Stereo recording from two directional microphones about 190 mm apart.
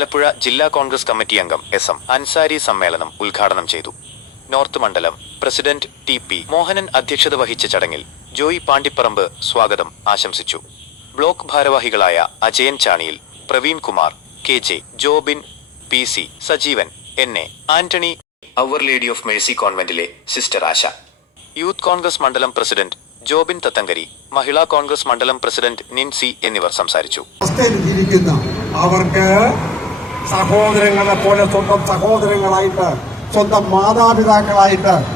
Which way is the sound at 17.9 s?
55° left (ahead or behind).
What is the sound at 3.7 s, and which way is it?
Speech, 30° left (ahead or behind).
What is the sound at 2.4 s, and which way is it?
Speech, 55° left (ahead or behind).